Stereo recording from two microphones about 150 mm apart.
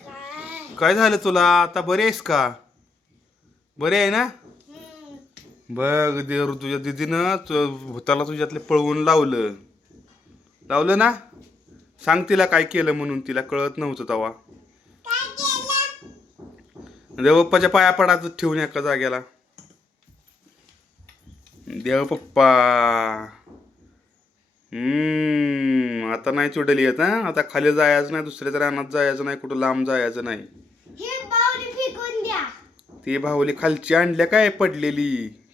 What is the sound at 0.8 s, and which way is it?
Speech, centre (ahead or behind).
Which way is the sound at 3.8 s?
Centre (ahead or behind).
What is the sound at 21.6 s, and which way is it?
Speech, centre (ahead or behind).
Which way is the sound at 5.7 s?
15° right (ahead or behind).